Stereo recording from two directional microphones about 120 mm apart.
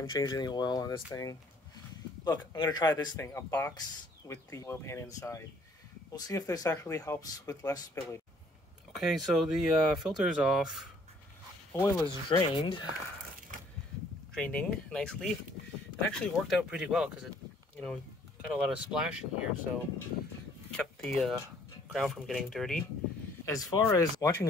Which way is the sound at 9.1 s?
Centre (ahead or behind).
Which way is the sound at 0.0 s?
35° left (ahead or behind).